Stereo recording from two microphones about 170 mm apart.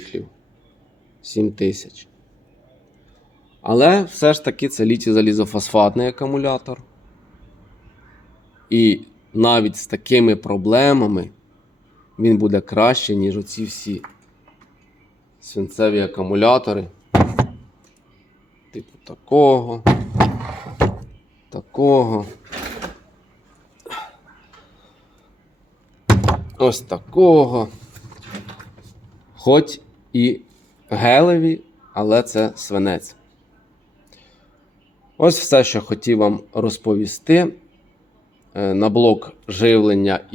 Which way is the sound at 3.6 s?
10° left (ahead or behind).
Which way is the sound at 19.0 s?
5° left (ahead or behind).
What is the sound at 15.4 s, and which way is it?
Speech, 10° left (ahead or behind).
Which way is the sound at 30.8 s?
10° left (ahead or behind).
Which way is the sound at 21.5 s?
20° left (ahead or behind).